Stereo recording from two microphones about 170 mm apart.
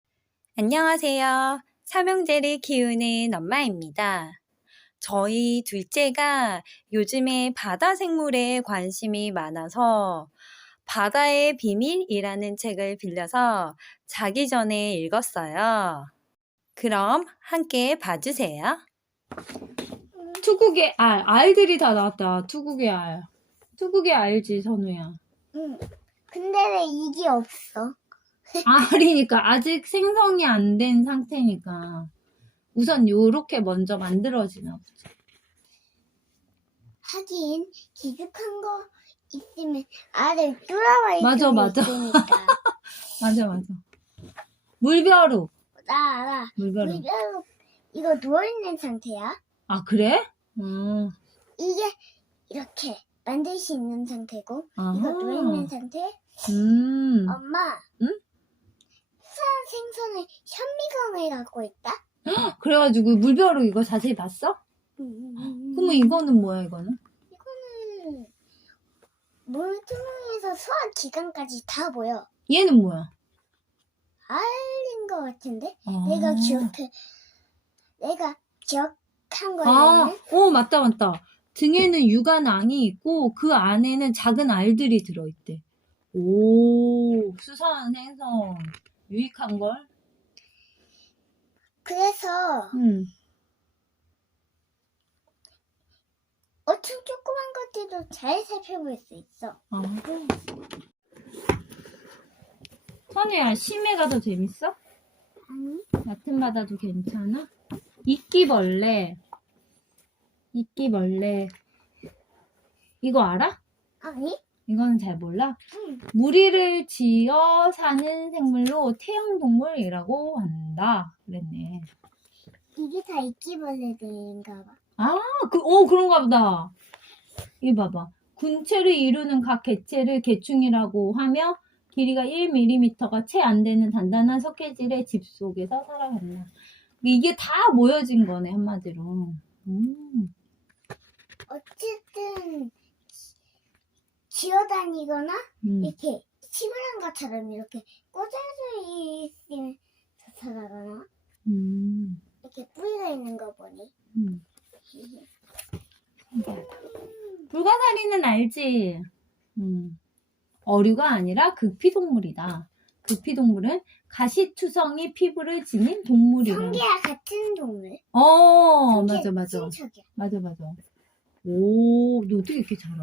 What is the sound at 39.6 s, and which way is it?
A child's voice, 50° left (ahead or behind).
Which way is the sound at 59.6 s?
40° left (ahead or behind).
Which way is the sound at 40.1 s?
10° left (ahead or behind).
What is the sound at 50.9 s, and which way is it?
A child's voice, 15° left (ahead or behind).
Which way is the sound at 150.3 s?
30° left (ahead or behind).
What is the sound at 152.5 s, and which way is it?
Babbling, 15° left (ahead or behind).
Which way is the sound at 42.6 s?
15° left (ahead or behind).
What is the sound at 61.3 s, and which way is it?
A child's voice, 15° left (ahead or behind).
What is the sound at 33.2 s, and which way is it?
Speech, 55° left (ahead or behind).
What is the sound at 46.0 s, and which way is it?
A child's voice, 10° left (ahead or behind).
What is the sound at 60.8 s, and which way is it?
A child's voice, 40° left (ahead or behind).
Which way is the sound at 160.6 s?
30° left (ahead or behind).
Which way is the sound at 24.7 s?
20° left (ahead or behind).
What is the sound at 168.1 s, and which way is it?
Speech, 25° left (ahead or behind).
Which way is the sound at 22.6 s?
20° left (ahead or behind).